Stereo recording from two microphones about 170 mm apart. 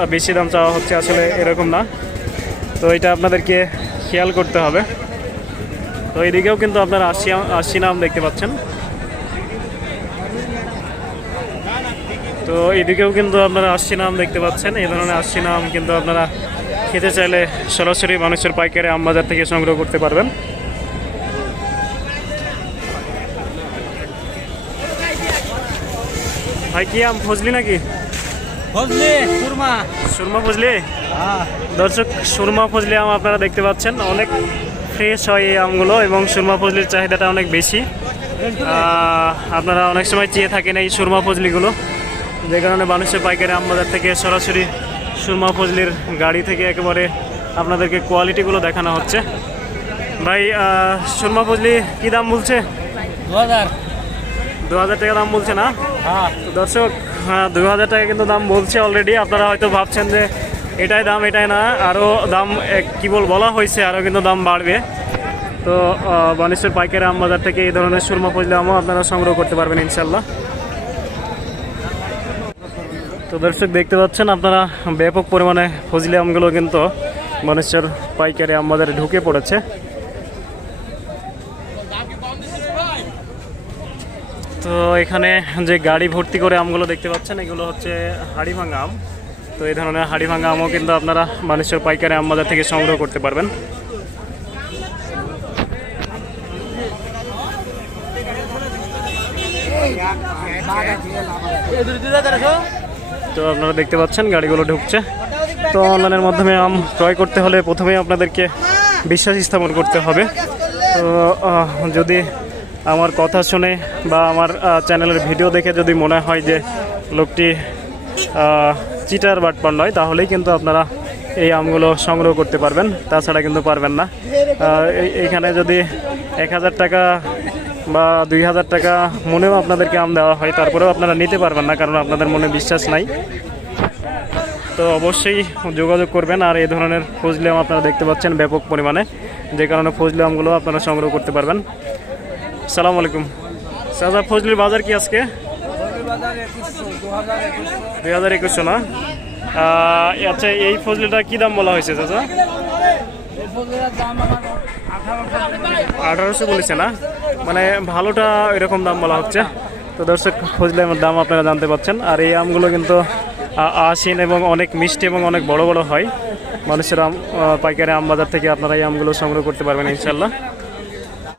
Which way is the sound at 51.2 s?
5° right (ahead or behind).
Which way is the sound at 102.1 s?
55° right (ahead or behind).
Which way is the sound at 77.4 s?
20° right (ahead or behind).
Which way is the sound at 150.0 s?
5° right (ahead or behind).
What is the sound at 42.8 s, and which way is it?
Speech, 5° left (ahead or behind).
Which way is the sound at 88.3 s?
15° left (ahead or behind).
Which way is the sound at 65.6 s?
15° left (ahead or behind).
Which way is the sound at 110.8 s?
20° right (ahead or behind).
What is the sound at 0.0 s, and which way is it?
Speech, centre (ahead or behind).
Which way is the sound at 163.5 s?
5° right (ahead or behind).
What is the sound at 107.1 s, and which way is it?
A man's voice, 10° right (ahead or behind).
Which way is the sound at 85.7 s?
5° right (ahead or behind).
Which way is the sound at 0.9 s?
15° left (ahead or behind).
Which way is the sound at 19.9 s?
20° right (ahead or behind).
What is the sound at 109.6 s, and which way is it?
Speech, 5° right (ahead or behind).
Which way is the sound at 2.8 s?
5° left (ahead or behind).